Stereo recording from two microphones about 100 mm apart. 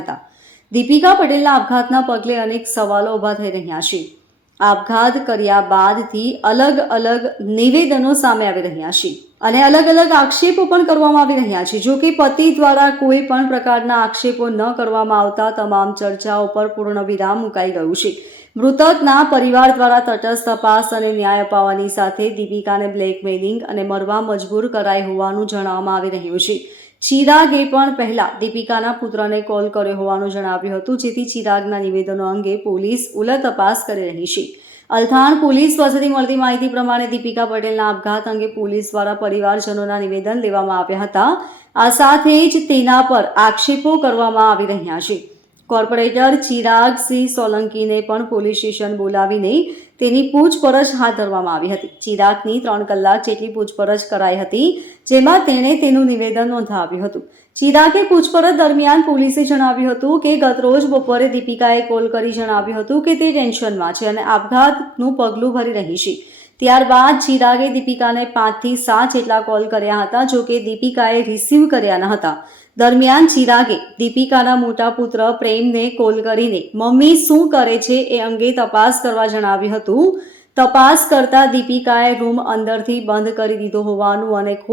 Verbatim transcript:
દીપિકા પટેલના આપઘાતના પગલે અનેક સવાલો ઊભા થઈ રહ્યા છે. આપઘાત કર્યા બાદથી અલગ અલગ નિવેદનો સામે આવી રહ્યા છે અને અલગ અલગ આક્ષેપો પણ કરવામાં આવી રહ્યા છે. જો કે પતિ દ્વારા કોઈ પણ પ્રકારના આક્ષેપો ન કરવામાં આવતા તમામ ચર્ચાઓ પર પૂર્ણ વિરામ મુકાઈ ગયું છે. મૃતકના પરિવાર દ્વારા તટસ્થ તપાસ અને ન્યાય અપાવવાની સાથે દીપિકાને બ્લેકમેલિંગ અને મરવા મજબૂર કરાઈ હોવાનું જણાવવામાં આવી રહ્યું છે. ચિરાગે પણ પહેલા દીપિકાના પુત્રને કોલ કર્યો હોવાનું જણાવ્યું હતું, જેથી ચિરાગના નિવેદનો અંગે પોલીસ ઉલટ તપાસ કરી રહી છે. અલથાણ પોલીસ પાસેથી મળતી માહિતી પ્રમાણે દીપિકા પટેલના આપઘાત અંગે પોલીસ દ્વારા પરિવારજનોના નિવેદન લેવામાં આવ્યા હતા. આ સાથે જ તેના પર આક્ષેપો કરવામાં આવી રહ્યા છે. કોર્પોરેટર ચિરાગ સિંહ સોલંકીને પણ પોલીસ સ્ટેશન બોલાવીને તેની પૂછપરછ હાથ ધરવામાં આવી હતી. ચિરાગની ત્રણ કલાક જેટલી પૂછપરછ કરાઈ હતી, જેમાં તેણે તેનું નિવેદન નોંધાવ્યું હતું. ચિરાગે પૂછપરછ દરમિયાન પોલીસે જણાવ્યું હતું કે ગતરોજ બપોરે દીપિકાએ કોલ કરી જણાવ્યું હતું કે તે ટેન્શનમાં છે અને આપઘાતનું પગલું ભરી રહી છે. ત્યારબાદ ચિરાગે દીપિકાને પાંચથી સાત જેટલા કોલ કર્યા હતા, જો કે દીપિકાએ રિસીવ કર્યા ન હતા. દરમિયાન ચિરાગે દીપિકાના મોટા પુત્ર પ્રેમને કોલ કરીને મમ્મી શું કરે છે એ અંગે તપાસ કરવા જણાવ્યું હતું. તપાસ કરતા દીપિકાએ રૂમ અંદરથી બંધ કરી દીધો હોવાનું અને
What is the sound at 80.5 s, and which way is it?
A woman's voice, 20° right (ahead or behind).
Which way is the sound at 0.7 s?
20° right (ahead or behind).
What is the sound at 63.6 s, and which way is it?
A woman's voice, 25° right (ahead or behind).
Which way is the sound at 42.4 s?
20° right (ahead or behind).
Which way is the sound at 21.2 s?
20° right (ahead or behind).